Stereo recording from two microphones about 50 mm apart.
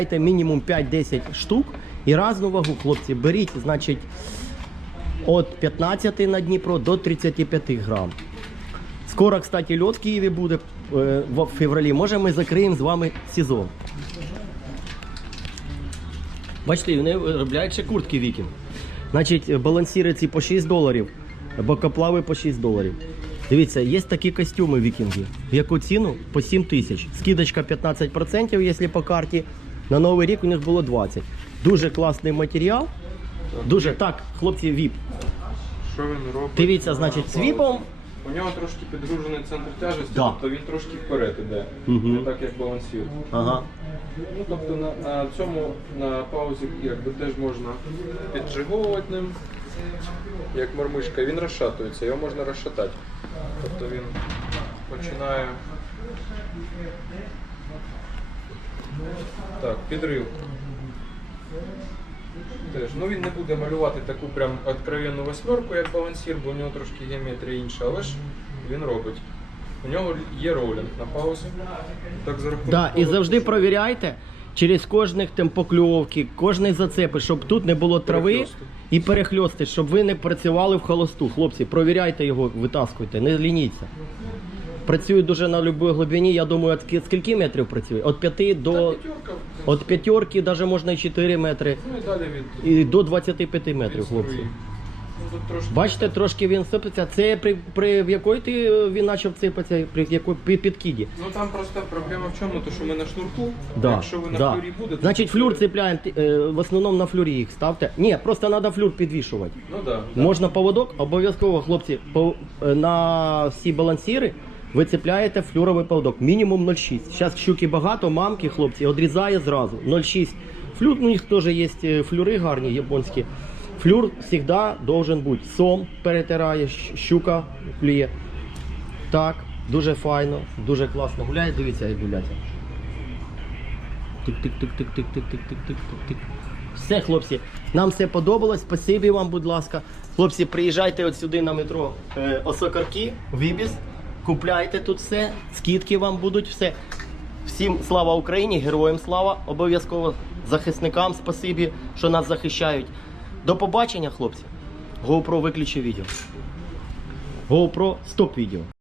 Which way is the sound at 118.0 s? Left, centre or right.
Left.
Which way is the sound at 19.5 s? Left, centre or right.
Left.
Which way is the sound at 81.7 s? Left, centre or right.
Left.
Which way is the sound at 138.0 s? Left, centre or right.
Left.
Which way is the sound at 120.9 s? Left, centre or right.
Left.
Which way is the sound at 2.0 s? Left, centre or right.
Left.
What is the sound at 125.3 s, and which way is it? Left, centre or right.
A man's voice, left.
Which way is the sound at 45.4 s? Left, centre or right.
Centre.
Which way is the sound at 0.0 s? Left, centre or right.
Left.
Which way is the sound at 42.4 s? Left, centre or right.
Centre.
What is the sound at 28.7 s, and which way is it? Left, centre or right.
Speech, left.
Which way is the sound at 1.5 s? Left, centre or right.
Left.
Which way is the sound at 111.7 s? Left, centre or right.
Left.